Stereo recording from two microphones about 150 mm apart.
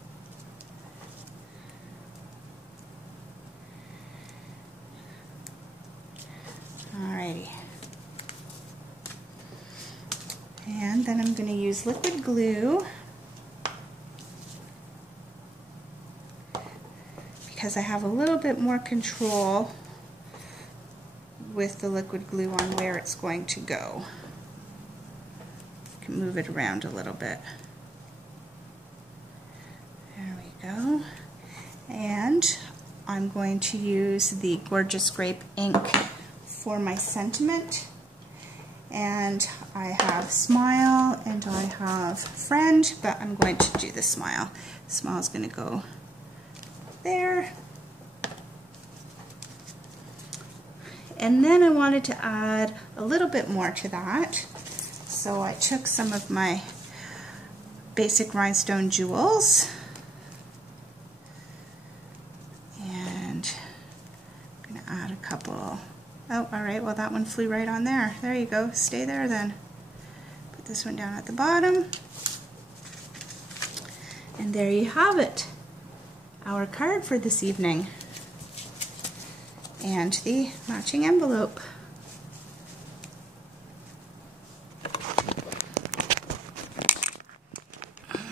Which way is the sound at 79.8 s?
5° left (ahead or behind).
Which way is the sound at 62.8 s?
Centre (ahead or behind).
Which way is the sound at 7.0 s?
10° left (ahead or behind).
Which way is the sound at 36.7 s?
10° right (ahead or behind).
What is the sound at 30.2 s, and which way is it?
A woman's voice, 5° left (ahead or behind).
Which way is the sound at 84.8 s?
40° left (ahead or behind).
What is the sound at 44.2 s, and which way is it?
A woman's voice, centre (ahead or behind).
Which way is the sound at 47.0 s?
Centre (ahead or behind).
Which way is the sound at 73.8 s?
Centre (ahead or behind).